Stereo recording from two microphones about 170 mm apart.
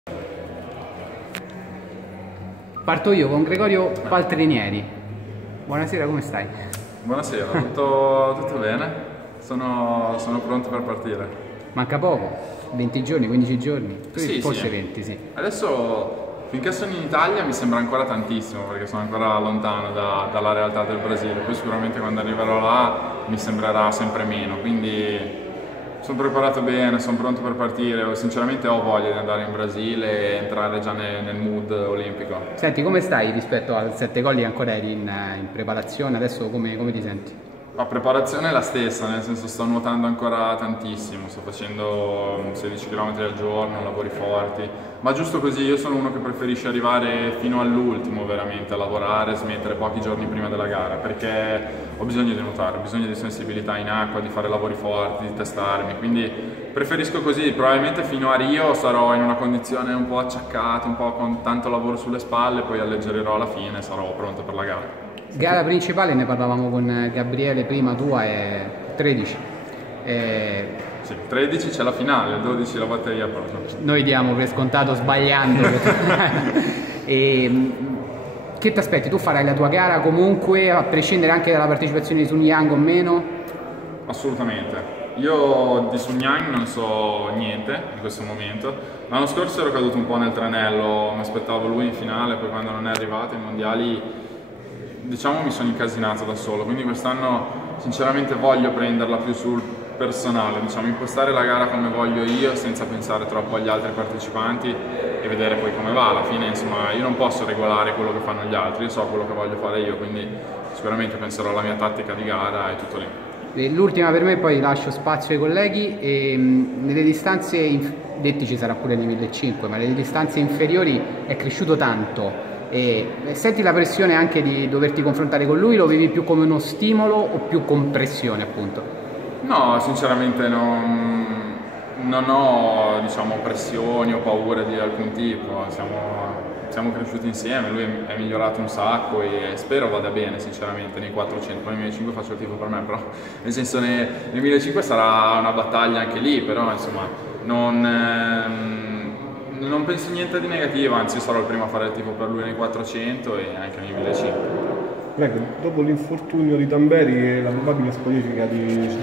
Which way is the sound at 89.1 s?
Centre (ahead or behind).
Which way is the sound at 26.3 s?
Centre (ahead or behind).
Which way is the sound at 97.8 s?
5° right (ahead or behind).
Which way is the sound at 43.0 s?
Centre (ahead or behind).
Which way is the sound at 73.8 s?
20° right (ahead or behind).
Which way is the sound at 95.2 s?
Centre (ahead or behind).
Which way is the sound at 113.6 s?
20° right (ahead or behind).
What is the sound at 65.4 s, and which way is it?
A man's voice, 20° right (ahead or behind).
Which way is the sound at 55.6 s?
Centre (ahead or behind).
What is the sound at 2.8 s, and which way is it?
Speech, 20° right (ahead or behind).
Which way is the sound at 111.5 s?
Centre (ahead or behind).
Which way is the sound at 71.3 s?
Centre (ahead or behind).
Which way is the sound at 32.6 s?
20° right (ahead or behind).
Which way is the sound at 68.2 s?
20° right (ahead or behind).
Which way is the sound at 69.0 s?
20° right (ahead or behind).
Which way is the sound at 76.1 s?
20° right (ahead or behind).